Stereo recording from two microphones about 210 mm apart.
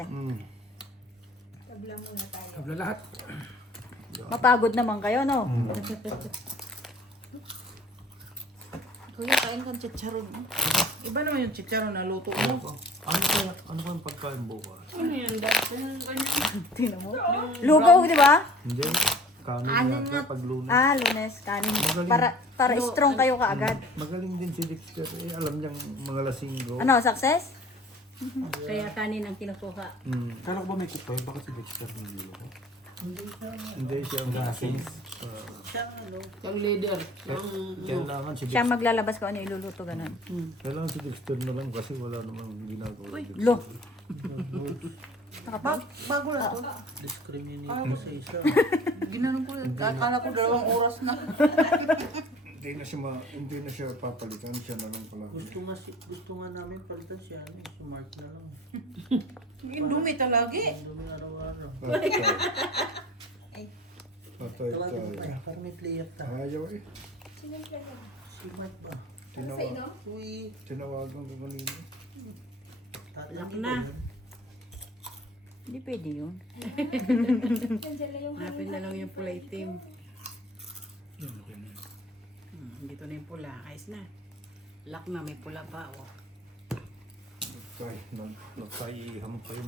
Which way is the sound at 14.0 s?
20° right (ahead or behind).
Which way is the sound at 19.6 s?
50° right (ahead or behind).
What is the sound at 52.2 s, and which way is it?
Speech, 30° right (ahead or behind).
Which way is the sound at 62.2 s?
50° left (ahead or behind).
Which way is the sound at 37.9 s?
25° right (ahead or behind).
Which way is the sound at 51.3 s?
5° left (ahead or behind).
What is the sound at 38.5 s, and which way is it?
A woman's voice, 5° left (ahead or behind).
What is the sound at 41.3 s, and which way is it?
Speech, centre (ahead or behind).